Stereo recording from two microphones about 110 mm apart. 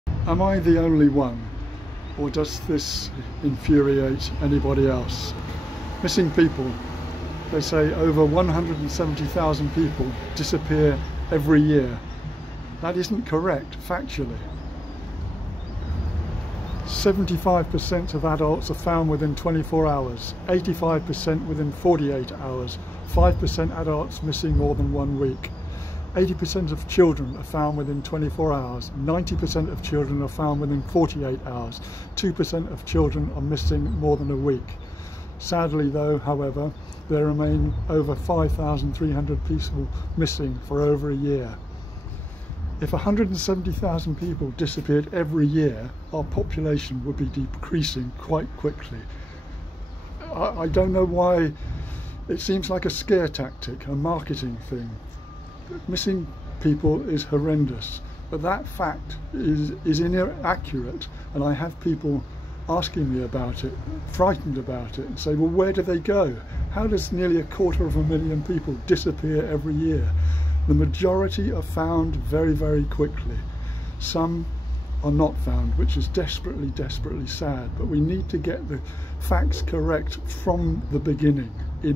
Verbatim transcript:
Am I the only one, or does this infuriate anybody else? Missing people. They say over one hundred seventy thousand people disappear every year. That isn't correct, factually. seventy-five percent of adults are found within twenty-four hours, eighty-five percent within forty-eight hours, five percent adults missing more than one week. eighty percent of children are found within twenty-four hours, ninety percent of children are found within forty-eight hours, two percent of children are missing more than a week. Sadly though, however, there remain over five thousand three hundred people missing for over a year. If one hundred seventy thousand people disappeared every year, our population would be decreasing quite quickly. I, I don't know why it seems like a scare tactic, a marketing thing. Missing people is horrendous, but that fact is, is inaccurate, and I have people asking me about it, frightened about it, and say, well, where do they go? How does nearly a quarter of a million people disappear every year? The majority are found very, very quickly. Some are not found, which is desperately, desperately sad, but we need to get the facts correct from the beginning.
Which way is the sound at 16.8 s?
10° left (ahead or behind).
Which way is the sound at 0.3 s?
5° left (ahead or behind).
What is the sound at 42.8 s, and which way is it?
Speech, 5° left (ahead or behind).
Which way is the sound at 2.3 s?
5° right (ahead or behind).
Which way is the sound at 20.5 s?
15° left (ahead or behind).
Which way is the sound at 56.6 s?
20° left (ahead or behind).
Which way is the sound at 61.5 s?
20° left (ahead or behind).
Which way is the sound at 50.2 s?
15° left (ahead or behind).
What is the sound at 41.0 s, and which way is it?
Speech, 30° left (ahead or behind).